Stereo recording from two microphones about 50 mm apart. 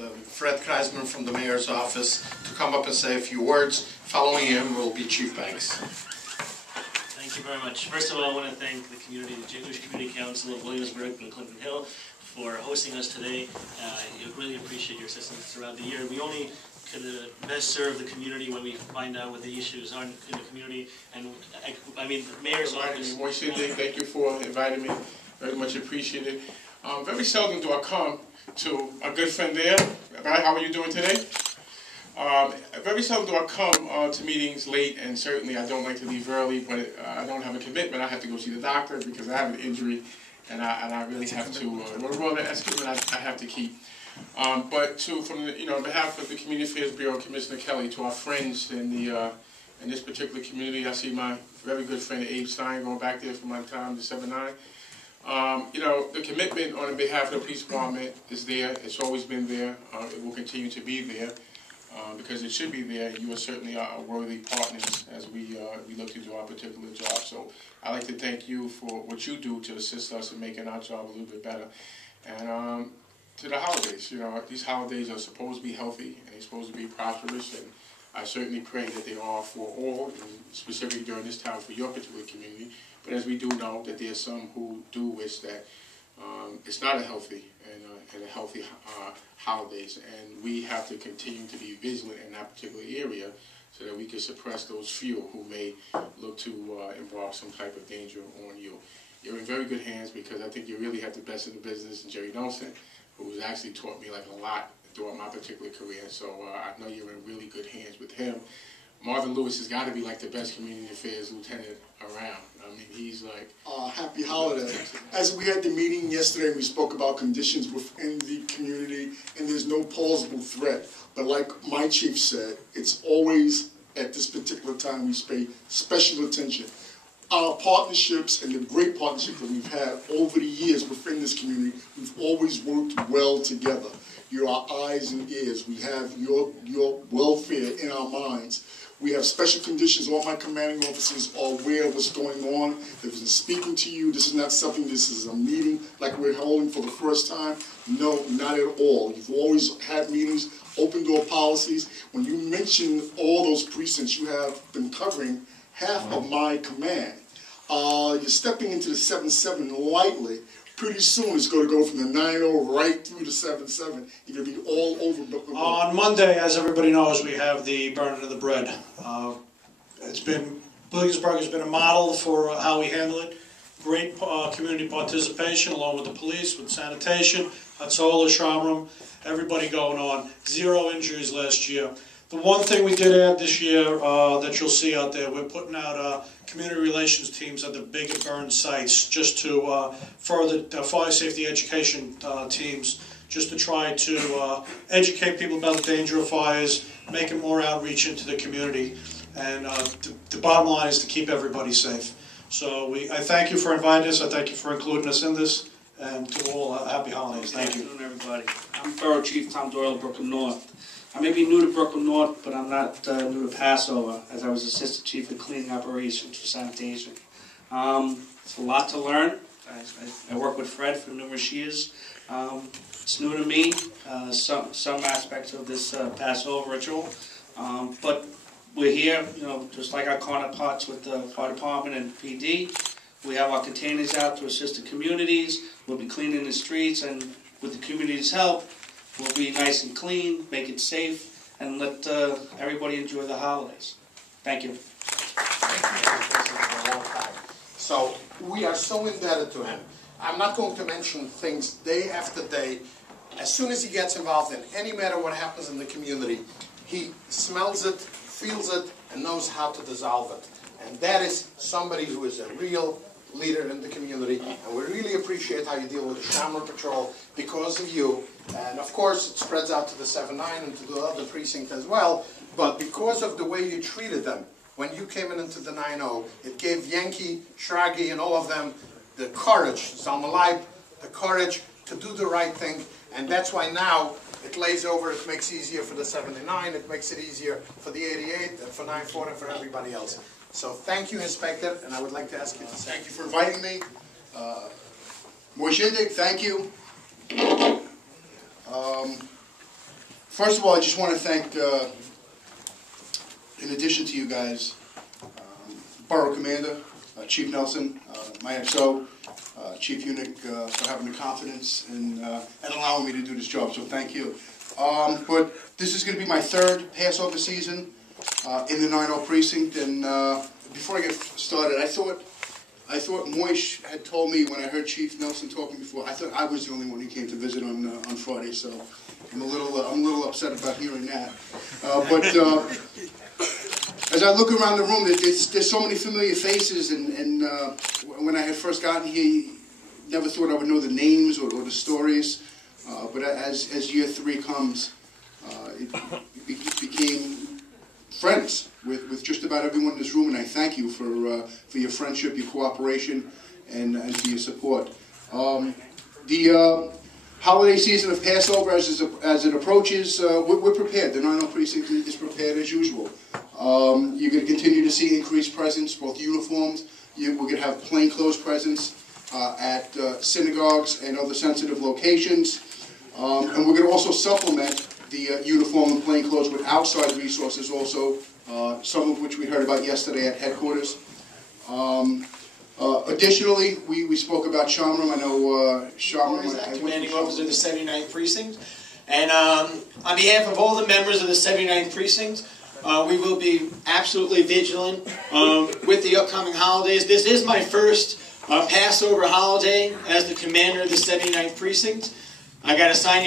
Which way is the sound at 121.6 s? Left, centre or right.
Centre.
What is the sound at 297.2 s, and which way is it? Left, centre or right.
Filing, centre.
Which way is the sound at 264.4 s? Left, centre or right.
Centre.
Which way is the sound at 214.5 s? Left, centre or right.
Centre.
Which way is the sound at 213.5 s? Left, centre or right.
Centre.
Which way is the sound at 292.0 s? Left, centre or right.
Centre.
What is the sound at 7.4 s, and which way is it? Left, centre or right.
A man's voice, centre.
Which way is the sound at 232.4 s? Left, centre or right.
Centre.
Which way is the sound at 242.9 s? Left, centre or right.
Centre.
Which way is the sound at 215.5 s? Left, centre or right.
Centre.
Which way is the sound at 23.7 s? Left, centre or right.
Centre.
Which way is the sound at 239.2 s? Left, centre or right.
Left.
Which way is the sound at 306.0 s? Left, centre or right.
Centre.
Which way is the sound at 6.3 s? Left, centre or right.
Centre.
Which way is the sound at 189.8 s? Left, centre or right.
Centre.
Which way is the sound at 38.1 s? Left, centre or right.
Centre.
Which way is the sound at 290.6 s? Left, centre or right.
Centre.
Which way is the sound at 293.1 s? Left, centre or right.
Centre.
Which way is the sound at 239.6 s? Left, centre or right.
Centre.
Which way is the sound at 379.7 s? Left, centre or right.
Centre.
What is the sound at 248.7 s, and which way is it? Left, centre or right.
Speech, centre.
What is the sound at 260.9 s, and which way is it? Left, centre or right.
A man's voice, centre.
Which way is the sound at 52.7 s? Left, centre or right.
Centre.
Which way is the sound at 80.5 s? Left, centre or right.
Centre.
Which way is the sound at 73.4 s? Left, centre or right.
Centre.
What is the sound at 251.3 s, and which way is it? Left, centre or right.
A man's voice, centre.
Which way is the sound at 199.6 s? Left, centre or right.
Left.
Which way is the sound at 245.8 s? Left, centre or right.
Left.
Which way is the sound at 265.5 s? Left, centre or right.
Centre.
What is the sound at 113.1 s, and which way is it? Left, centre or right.
Speech, centre.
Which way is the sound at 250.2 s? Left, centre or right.
Left.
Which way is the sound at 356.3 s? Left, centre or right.
Centre.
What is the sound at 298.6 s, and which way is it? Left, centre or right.
Speech, centre.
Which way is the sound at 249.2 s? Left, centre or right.
Right.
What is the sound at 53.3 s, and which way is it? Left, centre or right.
Speech, centre.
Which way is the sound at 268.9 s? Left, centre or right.
Left.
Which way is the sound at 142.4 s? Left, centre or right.
Centre.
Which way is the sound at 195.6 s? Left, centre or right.
Left.